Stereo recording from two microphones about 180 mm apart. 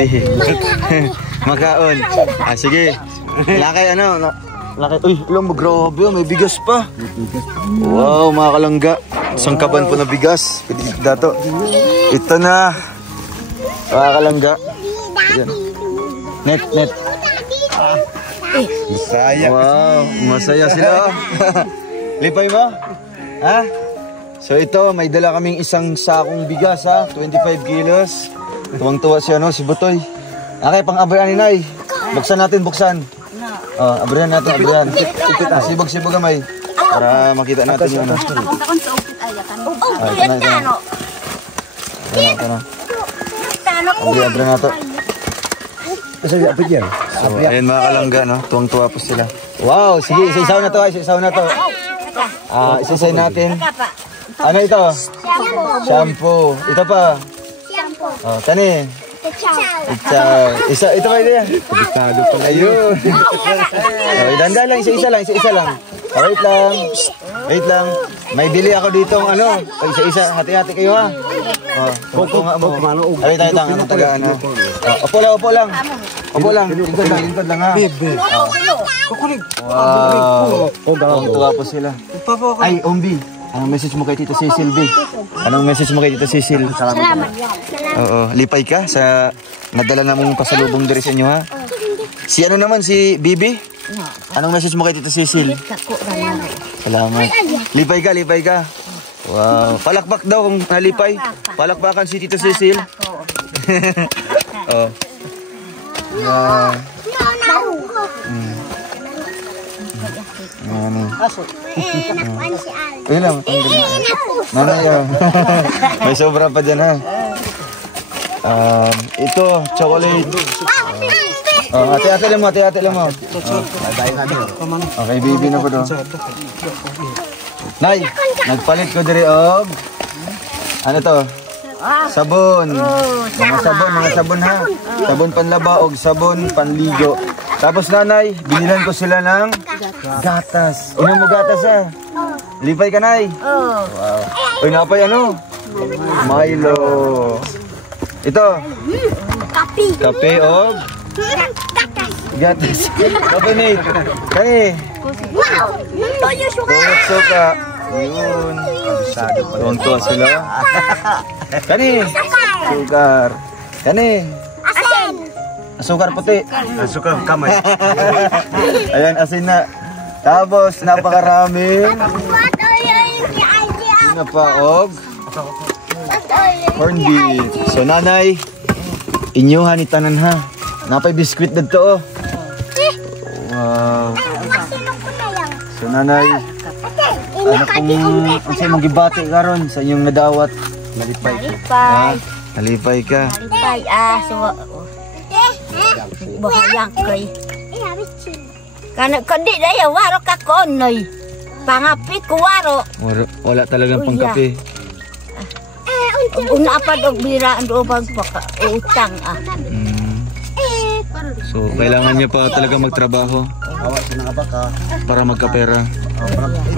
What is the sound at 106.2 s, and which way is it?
Speech, 30° left (ahead or behind).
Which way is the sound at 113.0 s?
30° left (ahead or behind).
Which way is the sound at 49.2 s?
35° left (ahead or behind).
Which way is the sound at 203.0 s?
60° left (ahead or behind).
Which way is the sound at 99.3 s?
55° left (ahead or behind).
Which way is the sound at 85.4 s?
40° left (ahead or behind).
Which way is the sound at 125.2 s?
30° left (ahead or behind).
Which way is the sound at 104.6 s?
60° left (ahead or behind).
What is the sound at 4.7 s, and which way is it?
Speech, 40° left (ahead or behind).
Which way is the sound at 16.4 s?
30° left (ahead or behind).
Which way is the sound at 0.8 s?
60° left (ahead or behind).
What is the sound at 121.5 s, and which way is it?
A child's voice, 20° left (ahead or behind).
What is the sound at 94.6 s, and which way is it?
Speech, 50° left (ahead or behind).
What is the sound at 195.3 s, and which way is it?
Children playing, 65° left (ahead or behind).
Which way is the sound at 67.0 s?
40° left (ahead or behind).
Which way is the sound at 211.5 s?
60° left (ahead or behind).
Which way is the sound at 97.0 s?
40° left (ahead or behind).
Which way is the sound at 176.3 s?
65° left (ahead or behind).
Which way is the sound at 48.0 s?
40° left (ahead or behind).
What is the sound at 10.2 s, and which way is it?
Speech, 20° left (ahead or behind).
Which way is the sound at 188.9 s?
20° left (ahead or behind).